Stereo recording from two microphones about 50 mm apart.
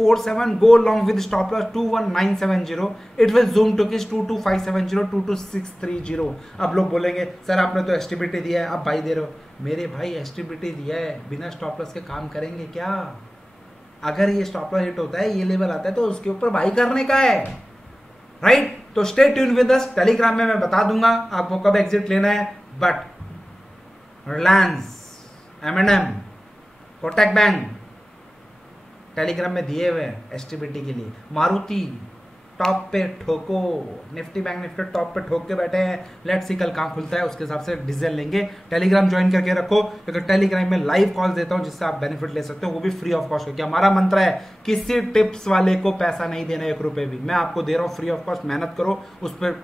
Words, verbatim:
four seven, go along with stop loss two one nine seven zero. It will zoom to kiss two two five seven zero, two two six three zero. अब लोग बोलेंगे sir आपने तो estimate दिया है, आप by दे रहे हो. मेरे भाई एस्टिमेट दिया है, बिना स्टॉप लॉस के काम करेंगे क्या? अगर ये स्टॉप लॉस हिट होता है, ये लेवल आता है, तो उसके ऊपर बाई करने का है, राइट right? तो stay tune with us. Telegram में मैं बता दूंगा आपको कब एग्जिट लेना है. But Reliance, M and M, Kotak bank Telegram में दिए हुए हैं एसटीबीटी के लिए. मारुति टॉप पे ठोको, निफ्टी बैंक निफ्टी टॉप पे ठोक के बैठे हैं. लेट्स सी कल कहाँ खुलता है, उसके हिसाब से डिसीजन लेंगे. टेलीग्राम ज्वाइन करके रखो, क्योंकि टेलीग्राम में लाइव कॉल देता हूं जिससे आप बेनिफिट ले सकते हो, वो भी फ्री ऑफ कॉस्ट. क्योंकि हमारा मंत्र है किसी टिप्स वाले को पैसा नहीं देना, एक रुपए भी. मैं आपको दे रहा हूँ फ्री ऑफ कॉस्ट. मेहनत करो, उस पर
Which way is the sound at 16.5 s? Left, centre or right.
Centre.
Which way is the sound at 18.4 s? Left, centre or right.
Centre.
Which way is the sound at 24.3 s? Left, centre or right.
Centre.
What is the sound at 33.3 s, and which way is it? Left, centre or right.
A man's voice, centre.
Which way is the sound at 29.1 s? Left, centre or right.
Centre.